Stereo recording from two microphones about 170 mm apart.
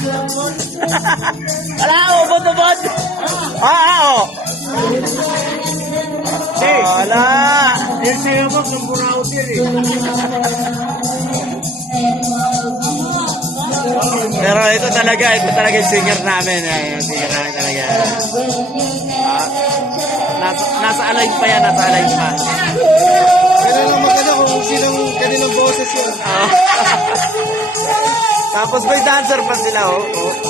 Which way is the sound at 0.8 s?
20° right (ahead or behind).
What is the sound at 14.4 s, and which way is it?
Speech, 5° right (ahead or behind).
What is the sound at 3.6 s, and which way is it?
Music, 20° right (ahead or behind).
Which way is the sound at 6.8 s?
20° right (ahead or behind).